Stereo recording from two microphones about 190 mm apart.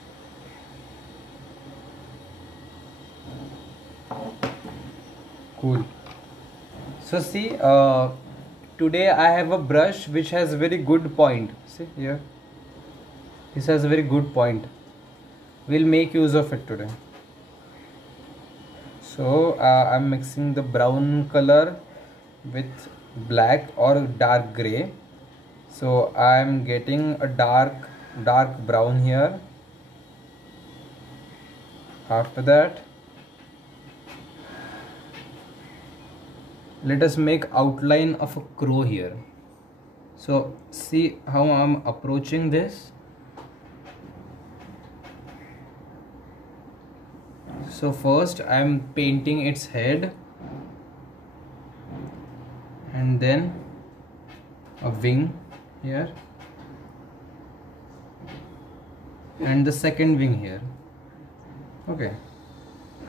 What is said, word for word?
Cool. So see, uh, today I have a brush which has very good point. See here, this has a very good point. We'll make use of it today. So uh, I'm mixing the brown color with black or dark gray. So I'm getting a dark dark brown here. After that, let us make outline of a crow here. So see how I'm approaching this. So first I'm painting its head, and then a wing here, and the second wing here. Okay.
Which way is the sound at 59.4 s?
60° left (ahead or behind).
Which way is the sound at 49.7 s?
50° left (ahead or behind).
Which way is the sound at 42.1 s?
50° left (ahead or behind).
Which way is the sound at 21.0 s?
10° left (ahead or behind).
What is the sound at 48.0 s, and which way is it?
Speech, 50° left (ahead or behind).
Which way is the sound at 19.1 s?
15° left (ahead or behind).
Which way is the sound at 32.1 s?
15° left (ahead or behind).